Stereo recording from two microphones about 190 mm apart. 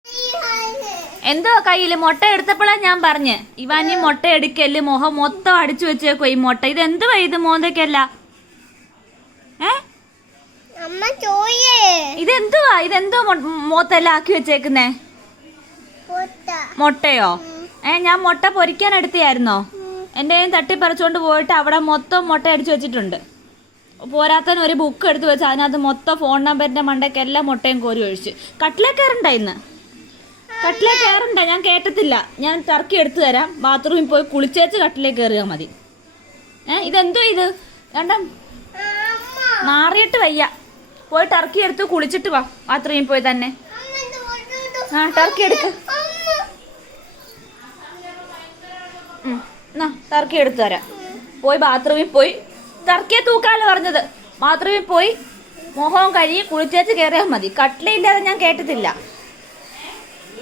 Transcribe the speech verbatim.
എന്തോ കയ്യില് മുട്ട എടുത്തപ്പോഴാ ഞാൻ പറഞ്ഞ് ഇവാനി മുട്ട എടുക്കല്, മുഖം മൊത്തം അടിച്ചു വെച്ചേക്കോ ഈ മുട്ട. ഇത് എന്തുവാ ഇത് മോന്തയ്ക്കല്ല? ഏ ഇതെന്തുവാ? ഇതെന്തോ മോത്തെല്ലാം ആക്കി വെച്ചേക്കുന്നേ? മുട്ടയോ? ഏ ഞാൻ മുട്ട പൊരിക്കാൻ എടുത്തിയായിരുന്നോ? എന്റെ തട്ടിപ്പറിച്ചോണ്ട് പോയിട്ട് അവിടെ മൊത്തം മുട്ട അടിച്ചു വെച്ചിട്ടുണ്ട്. പോരാത്തന് ഒരു ബുക്ക് എടുത്ത് വെച്ച് അതിനകത്ത് മൊത്തം ഫോൺ നമ്പറിന്റെ മണ്ടയ്ക്ക് എല്ലാ മുട്ടയും കോരി ഒഴിച്ച്. കട്ടിലേ കയറണ്ട ഇന്ന്, കട്ടിലേ കയറണ്ട. ഞാൻ കേട്ടത്തില്ല. ഞാൻ ടർക്കി എടുത്തു തരാം. ബാത്റൂമിൽ പോയി കുളിച്ചേച്ച് കട്ടിലേ കയറിയാൽ മതി. ഏ ഇതെന്തോ ഇത്? കണ്ട മാറിയിട്ട് വയ്യ. പോയി ടർക്കി എടുത്ത് കുളിച്ചിട്ട് വാ ബാത്റൂമിൽ പോയി തന്നെ. ആ ടർക്കി എടുക്ക്. ടർക്കി എടുത്തു തരാം. പോയി ബാത്റൂമിൽ പോയി ടർക്കിയെ തൂക്കാലോ പറഞ്ഞത്. ബാത്റൂമിൽ പോയി മുഖവും കഴുകി കുളിച്ചേച്ച് കയറിയാൽ മതി. കട്ടിലില്ലാതെ ഞാൻ കേട്ടിട്ടില്ല.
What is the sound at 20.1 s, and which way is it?
A woman's voice, 20° left (ahead or behind).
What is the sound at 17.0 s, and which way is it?
A woman's voice, centre (ahead or behind).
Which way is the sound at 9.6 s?
10° right (ahead or behind).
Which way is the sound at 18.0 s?
10° left (ahead or behind).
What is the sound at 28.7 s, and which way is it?
A woman's voice, 20° left (ahead or behind).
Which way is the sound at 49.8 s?
5° left (ahead or behind).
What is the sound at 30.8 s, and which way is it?
A woman's voice, 25° left (ahead or behind).